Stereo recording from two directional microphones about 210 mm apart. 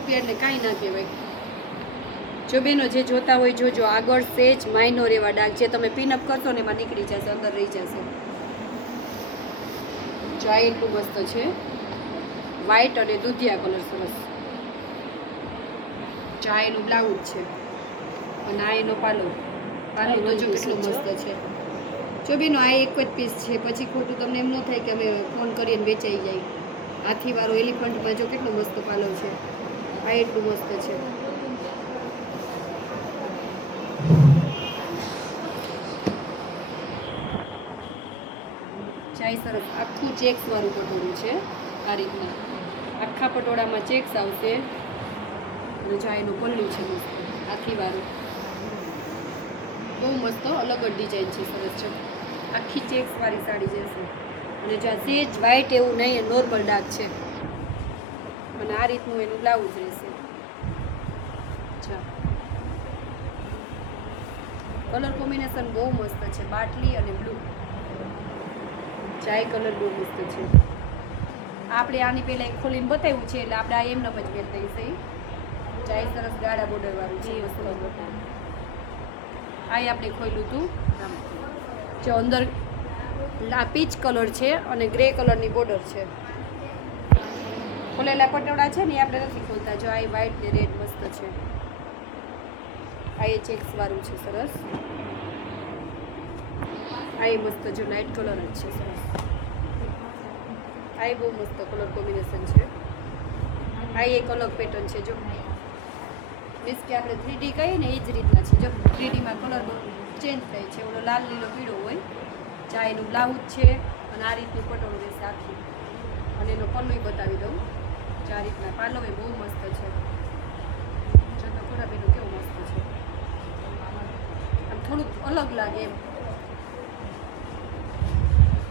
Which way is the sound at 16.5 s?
45° left (ahead or behind).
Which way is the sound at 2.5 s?
45° left (ahead or behind).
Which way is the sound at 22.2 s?
40° left (ahead or behind).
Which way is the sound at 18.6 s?
50° left (ahead or behind).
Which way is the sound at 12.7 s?
55° left (ahead or behind).